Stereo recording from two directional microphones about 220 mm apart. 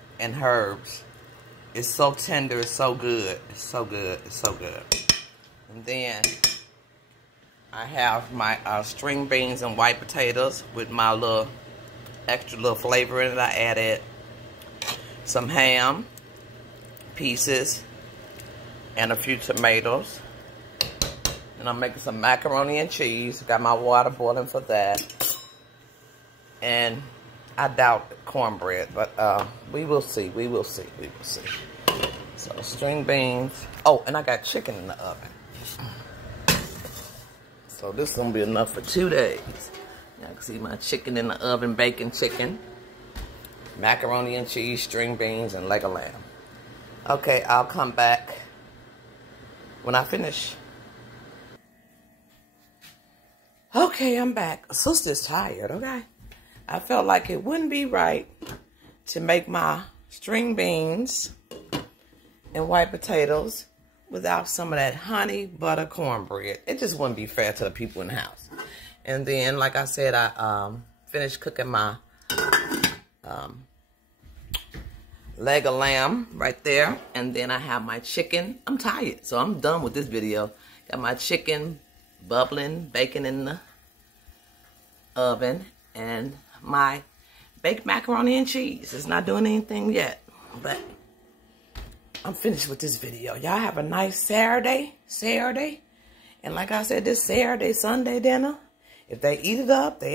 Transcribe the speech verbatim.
and herbs. It's so tender, it's so good. It's so good, it's so good. And then I have my uh, string beans and white potatoes with my little extra little flavor in it. I added some ham pieces and a few tomatoes. And I'm making some macaroni and cheese. Got my water boiling for that. And I doubt cornbread, but uh, we will see. We will see. We will see. So string beans. Oh, and I got chicken in the oven. So this is going to be enough for two days. Y'all can see my chicken in the oven, bacon chicken. Macaroni and cheese, string beans, and leg of lamb. Okay, I'll come back when I finish. Okay, I'm back. Sister's tired, okay? I felt like it wouldn't be right to make my string beans and white potatoes without some of that honey butter cornbread. It just wouldn't be fair to the people in the house. And then, like I said, I um, finished cooking my um, leg of lamb right there. And then I have my chicken. I'm tired, so I'm done with this video. Got my chicken bubbling, bacon in the oven, and my baked macaroni and cheese. It's not doing anything yet, but I'm finished with this video. Y'all have a nice Saturday, Saturday. And like I said, this Saturday, Sunday dinner, if they eat it up, they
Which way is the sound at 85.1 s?
5° left (ahead or behind).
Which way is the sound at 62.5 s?
10° left (ahead or behind).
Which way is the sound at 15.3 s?
5° left (ahead or behind).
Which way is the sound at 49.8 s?
10° left (ahead or behind).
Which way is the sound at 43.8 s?
25° left (ahead or behind).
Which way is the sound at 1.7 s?
10° left (ahead or behind).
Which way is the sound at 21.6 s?
10° left (ahead or behind).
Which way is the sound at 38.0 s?
10° left (ahead or behind).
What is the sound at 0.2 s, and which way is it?
Speech, 10° left (ahead or behind).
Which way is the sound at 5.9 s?
5° left (ahead or behind).